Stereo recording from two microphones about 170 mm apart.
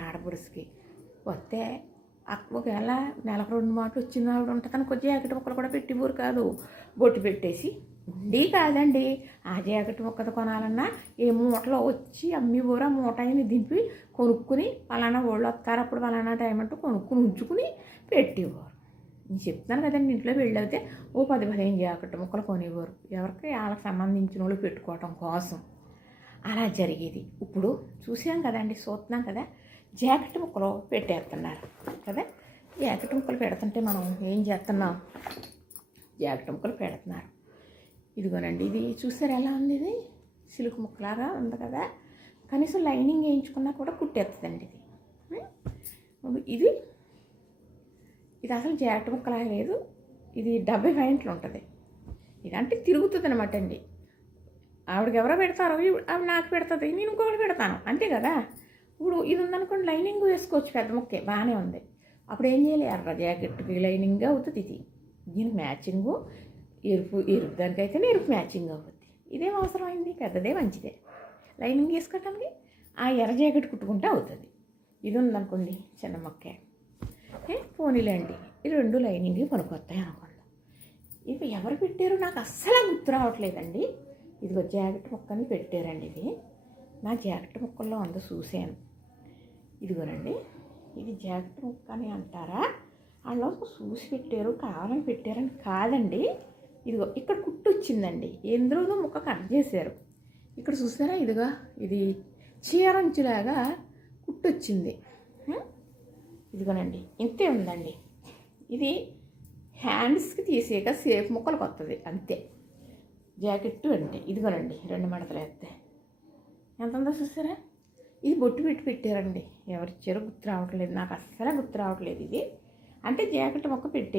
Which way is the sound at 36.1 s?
10° left (ahead or behind).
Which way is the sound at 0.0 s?
10° left (ahead or behind).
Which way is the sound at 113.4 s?
10° left (ahead or behind).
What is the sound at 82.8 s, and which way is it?
Speech, 15° left (ahead or behind).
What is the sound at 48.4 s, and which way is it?
Speech, 10° left (ahead or behind).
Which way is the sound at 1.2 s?
10° left (ahead or behind).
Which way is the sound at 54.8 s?
10° left (ahead or behind).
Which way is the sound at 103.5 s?
15° left (ahead or behind).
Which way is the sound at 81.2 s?
15° left (ahead or behind).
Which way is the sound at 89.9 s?
10° left (ahead or behind).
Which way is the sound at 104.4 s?
15° left (ahead or behind).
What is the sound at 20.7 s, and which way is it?
A woman's voice, 10° left (ahead or behind).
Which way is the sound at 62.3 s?
15° left (ahead or behind).